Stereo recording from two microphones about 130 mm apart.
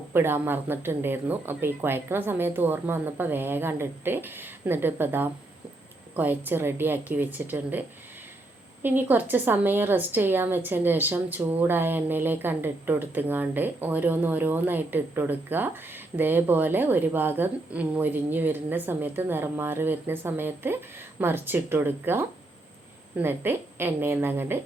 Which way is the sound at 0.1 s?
15° right (ahead or behind).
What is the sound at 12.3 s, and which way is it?
A woman's voice, 15° right (ahead or behind).